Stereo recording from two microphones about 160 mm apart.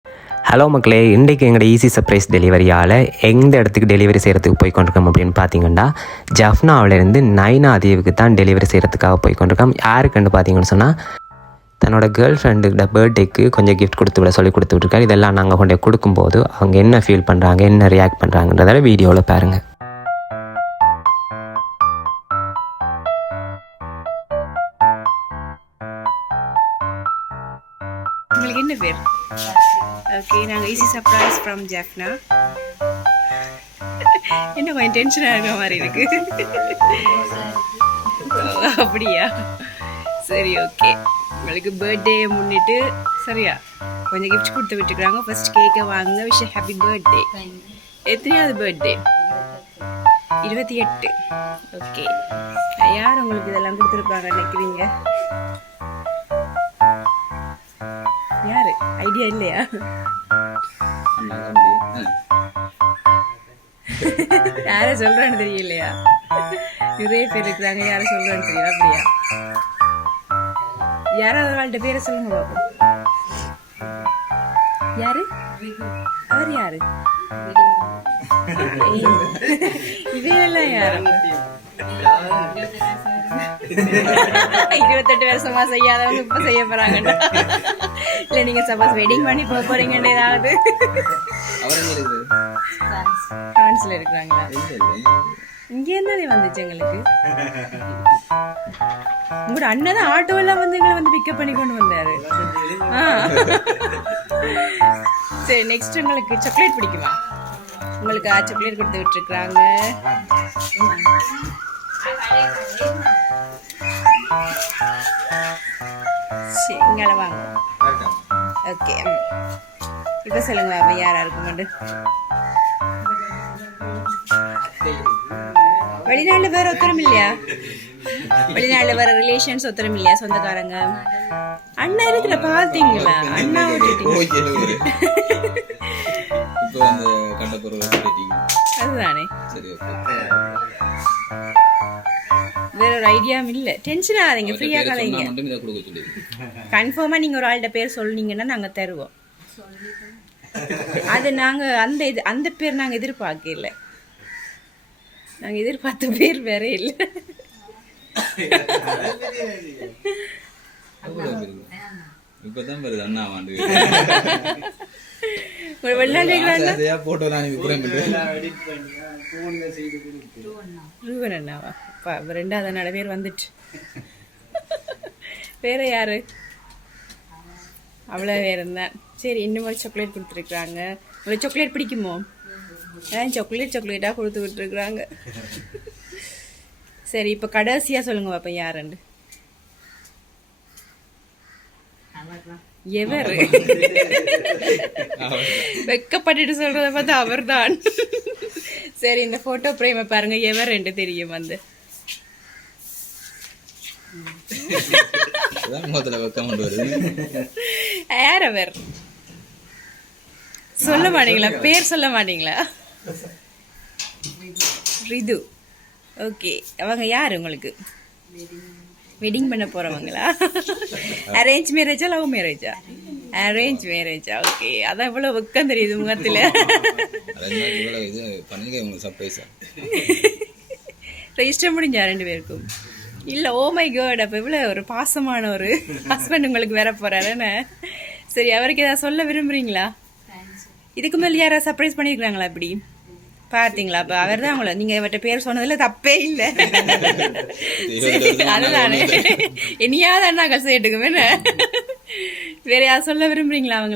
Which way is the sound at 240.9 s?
10° right (ahead or behind).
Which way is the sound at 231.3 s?
15° right (ahead or behind).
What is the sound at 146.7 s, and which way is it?
A woman's voice, 10° right (ahead or behind).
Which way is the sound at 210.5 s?
10° right (ahead or behind).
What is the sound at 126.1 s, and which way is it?
A woman's voice, 15° right (ahead or behind).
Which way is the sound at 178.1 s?
10° right (ahead or behind).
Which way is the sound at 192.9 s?
10° right (ahead or behind).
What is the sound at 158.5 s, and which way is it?
A woman's voice, 10° right (ahead or behind).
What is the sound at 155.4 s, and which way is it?
A woman's voice, 5° right (ahead or behind).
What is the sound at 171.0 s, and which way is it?
A woman's voice, 10° right (ahead or behind).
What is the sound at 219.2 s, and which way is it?
Speech, 10° right (ahead or behind).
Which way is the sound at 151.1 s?
10° right (ahead or behind).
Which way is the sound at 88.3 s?
25° right (ahead or behind).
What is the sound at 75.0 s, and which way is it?
Music, 20° right (ahead or behind).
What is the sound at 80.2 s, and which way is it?
Speech, 30° right (ahead or behind).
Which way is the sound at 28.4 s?
5° right (ahead or behind).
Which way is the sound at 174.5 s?
10° right (ahead or behind).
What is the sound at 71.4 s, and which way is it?
Speech, 25° right (ahead or behind).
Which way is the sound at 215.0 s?
10° right (ahead or behind).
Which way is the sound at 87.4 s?
25° right (ahead or behind).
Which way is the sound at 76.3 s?
25° right (ahead or behind).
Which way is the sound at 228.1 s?
45° right (ahead or behind).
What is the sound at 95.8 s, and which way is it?
Speech, 20° right (ahead or behind).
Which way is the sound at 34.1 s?
10° right (ahead or behind).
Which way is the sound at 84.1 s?
30° right (ahead or behind).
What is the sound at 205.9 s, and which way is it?
Speech, 45° right (ahead or behind).